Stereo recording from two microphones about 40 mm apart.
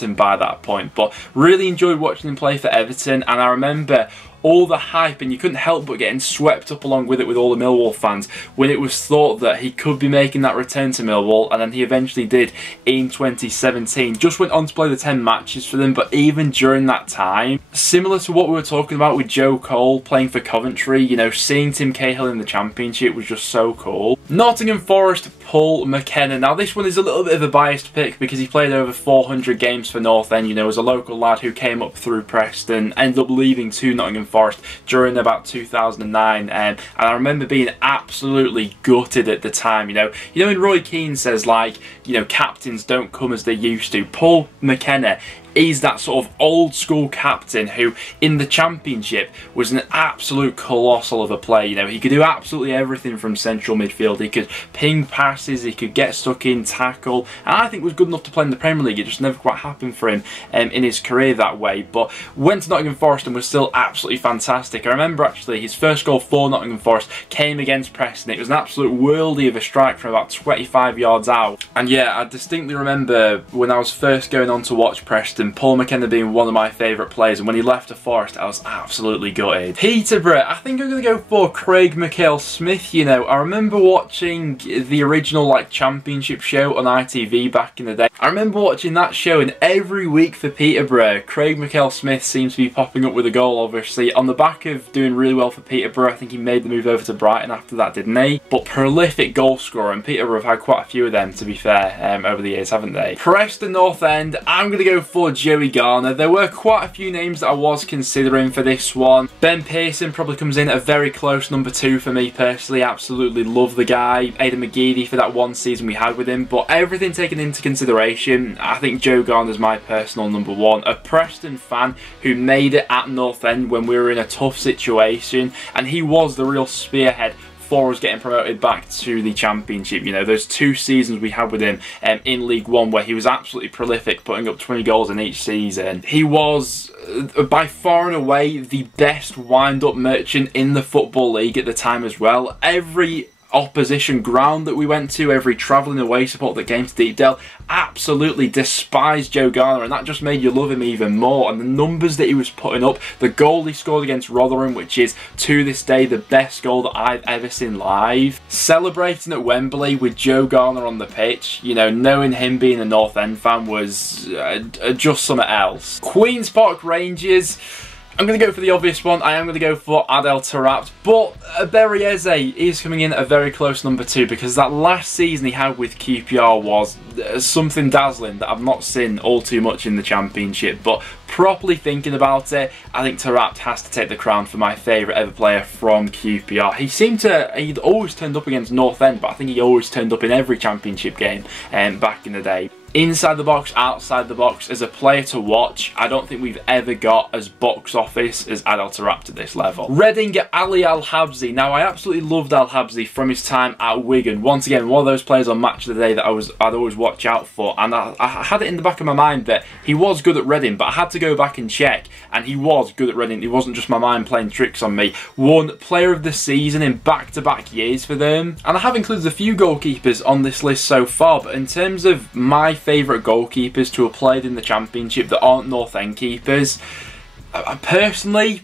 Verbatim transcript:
by that point. But really enjoyed watching him play for Everton, and I remember all the hype, and you couldn't help but getting swept up along with it with all the Millwall fans when it was thought that he could be making that return to Millwall, and then he eventually did in twenty seventeen. Just went on to play the ten matches for them, but even during that time, similar to what we were talking about with Joe Cole playing for Coventry, you know, seeing Tim Cahill in the Championship was just so cool. Nottingham Forest, Paul McKenna. Now this one is a little bit of a biased pick because he played over four hundred games for North End, you know, as a local lad who came up through Preston, ended up leaving to Nottingham Forest during about two thousand nine, um, and I remember being absolutely gutted at the time. You know, you know when Roy Keane says, like, you know, captains don't come as they used to, Paul McKenna is that sort of old school captain who in the Championship was an absolute colossal of a player. You know, he could do absolutely everything from central midfield. He could ping passes, he could get stuck in, tackle, and I think was good enough to play in the Premier League. It just never quite happened for him um, in his career that way, but went to Nottingham Forest and was still absolutely fantastic. I remember actually his first goal for Nottingham Forest came against Preston. It was an absolute worldie of a strike from about twenty-five yards out, and yeah, I distinctly remember when I was first going on to watch Preston, Paul McKenna being one of my favourite players, and when he left to Forest I was absolutely gutted. Peterborough, I think I'm going to go for Craig McHale-Smith. You know, I remember watching the original like Championship show on I T V back in the day. I remember watching that show, and every week for Peterborough, Craig McHale-Smith seems to be popping up with a goal, obviously on the back of doing really well for Peterborough. I think he made the move over to Brighton after that, didn't he? But prolific goal scorer, and Peterborough have had quite a few of them, to be fair, um, over the years, haven't they? Preston North End, I'm going to go for Joey Garner. There were quite a few names that I was considering for this one. Ben Pearson probably comes in at a very close number two for me personally. Absolutely love the guy. Aidan McGeady for that one season we had with him, but everything taken into consideration, I think Joe Garner's my personal number one. A Preston fan who made it at North End when we were in a tough situation, and he was the real spearhead for us getting promoted back to the Championship. You know, those two seasons we had with him um, in League One where he was absolutely prolific, putting up twenty goals in each season. He was uh, by far and away the best wind-up merchant in the Football League at the time as well. Every opposition ground that we went to, every travelling away support that came to Deepdale absolutely despised Joe Garner, and that just made you love him even more. And the numbers that he was putting up, the goal he scored against Rotherham, which is to this day the best goal that I've ever seen live, celebrating at Wembley with Joe Garner on the pitch, you know, knowing him being a North End fan was uh, just something else. Queen's Park Rangers, I'm going to go for the obvious one. I am going to go for Adel Taarabt, but Berrieze is coming in at a very close number two because that last season he had with Q P R was something dazzling that I've not seen all too much in the Championship. But properly thinking about it, I think Taarabt has to take the crown for my favourite ever player from Q P R. He seemed to, he'd always turned up against North End, but I think he always turned up in every Championship game um, back in the day. Inside the box, outside the box, as a player to watch, I don't think we've ever got as box office as Adel Taarabt at this level. Reading, Ali Al-Habsi. Now, I absolutely loved Al-Habsi from his time at Wigan. Once again, one of those players on Match of the Day that I was, I'd always watch out for, and I, I had it in the back of my mind that he was good at Reading, but I had to go back and check, and he was good at Reading. It wasn't just my mind playing tricks on me. Won Player of the Season in back-to-back years for them, and I have included a few goalkeepers on this list so far, but in terms of my favourite goalkeepers to have played in the Championship that aren't North End keepers, I personally,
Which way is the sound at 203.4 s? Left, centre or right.
Centre.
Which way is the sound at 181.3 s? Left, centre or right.
Centre.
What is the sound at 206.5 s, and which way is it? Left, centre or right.
Speech, centre.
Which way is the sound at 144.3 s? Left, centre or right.
Centre.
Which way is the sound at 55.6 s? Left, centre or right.
Left.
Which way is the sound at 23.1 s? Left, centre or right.
Centre.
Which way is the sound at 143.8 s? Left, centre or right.
Centre.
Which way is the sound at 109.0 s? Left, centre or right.
Centre.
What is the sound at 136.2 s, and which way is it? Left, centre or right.
Speech, centre.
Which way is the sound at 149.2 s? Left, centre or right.
Left.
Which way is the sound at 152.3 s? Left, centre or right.
Centre.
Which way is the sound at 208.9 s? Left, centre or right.
Centre.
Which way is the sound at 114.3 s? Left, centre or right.
Centre.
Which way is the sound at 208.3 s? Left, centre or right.
Left.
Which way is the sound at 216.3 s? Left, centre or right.
Left.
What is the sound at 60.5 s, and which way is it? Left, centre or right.
Speech, centre.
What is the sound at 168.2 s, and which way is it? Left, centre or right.
Speech, centre.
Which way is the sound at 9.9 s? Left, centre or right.
Centre.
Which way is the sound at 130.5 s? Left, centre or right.
Centre.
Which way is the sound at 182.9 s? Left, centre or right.
Centre.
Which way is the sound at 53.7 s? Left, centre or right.
Centre.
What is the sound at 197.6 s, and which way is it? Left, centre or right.
Speech, centre.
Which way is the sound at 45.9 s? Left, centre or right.
Centre.